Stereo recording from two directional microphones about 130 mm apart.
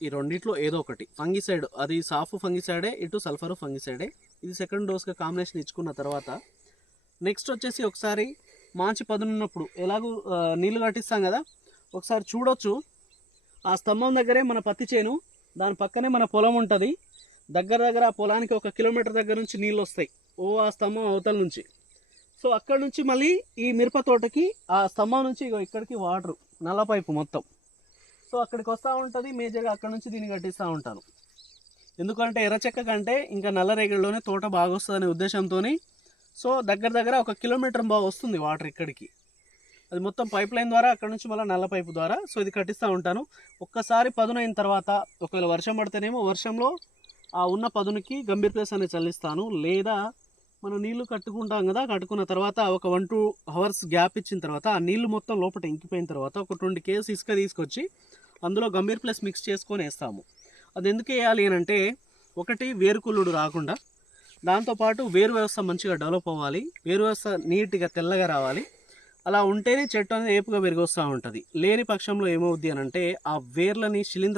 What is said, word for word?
ఈ రెండిట్లో ఏదో ఒకటి ఫంగిసైడ్, అది సాఫ్ ఫంగిసైడే, ఇటు సల్ఫర్ ఫంగిసైడే. ఇది సెకండ్ డోస్గా కాంబినేషన్ ఇచ్చుకున్న తర్వాత నెక్స్ట్ వచ్చేసి ఒకసారి మాంచి పదునున్నప్పుడు ఎలాగూ నీళ్లు కట్టిస్తాం కదా, ఒకసారి చూడొచ్చు. ఆ స్తంభం దగ్గరే మన పత్తి చేను, దాని పక్కనే మన పొలం ఉంటుంది. దగ్గర దగ్గర ఆ పొలానికి ఒక కిలోమీటర్ దగ్గర నుంచి నీళ్ళు వస్తాయి, ఓ ఆ స్తంభం అవతల నుంచి. సో అక్కడ నుంచి మళ్ళీ ఈ మిరప తోటకి ఆ స్తంభం నుంచి ఇక్కడికి వాటరు నల్ల పైపు మొత్తం. సో అక్కడికి వస్తూ ఉంటుంది. మేజర్గా అక్కడ నుంచి దీన్ని కట్టిస్తూ ఉంటాను. ఎందుకంటే ఎర్రచెక్క కంటే ఇంకా నల్లరేగడిలోనే తోట బాగా వస్తుందనే ఉద్దేశంతో. సో దగ్గర దగ్గర ఒక కిలోమీటర్ బాగా వస్తుంది వాటర్ ఇక్కడికి. అది మొత్తం పైప్ లైన్ ద్వారా అక్కడ నుంచి మళ్ళీ నల్ల పైపు ద్వారా. సో ఇది కట్టిస్తూ ఉంటాను. ఒక్కసారి పదునైన తర్వాత ఒకవేళ వర్షం పడితేనేమో వర్షంలో ఆ ఉన్న పదునికి గంభీర్ ప్లేస్ అనేది చల్లిస్తాను. లేదా మనం నీళ్లు కట్టుకుంటాం కదా, కట్టుకున్న తర్వాత ఒక వన్ టూ అవర్స్ గ్యాప్ ఇచ్చిన తర్వాత ఆ నీళ్లు మొత్తం లోపల ఇంకిపోయిన తర్వాత ఒక ట్వంటీ కేజీస్ ఇసుక తీసుకొచ్చి అందులో గంభీర్ ప్లేస్ మిక్స్ చేసుకొని వేస్తాము. అది ఎందుకు వేయాలి అని అంటే, ఒకటి వేరుకుళ్ళుడు రాకుండా, దాంతోపాటు వేరు వ్యవస్థ మంచిగా డెవలప్ అవ్వాలి, వేరు వ్యవస్థ నీట్గా తెల్లగా రావాలి. అలా ఉంటేనే చెట్టు అనేది ఏపుగా పెరిగొస్తూ ఉంటుంది. లేని పక్షంలో ఏమవుద్ది అని అంటే ఆ వేర్లని శిలీంధ్ర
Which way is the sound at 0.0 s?
10° left (ahead or behind).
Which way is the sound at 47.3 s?
10° left (ahead or behind).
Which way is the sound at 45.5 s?
55° left (ahead or behind).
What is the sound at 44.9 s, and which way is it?
Speech, 25° left (ahead or behind).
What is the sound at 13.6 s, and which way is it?
Speech, 90° right.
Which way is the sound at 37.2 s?
10° left (ahead or behind).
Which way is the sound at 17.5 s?
50° right (ahead or behind).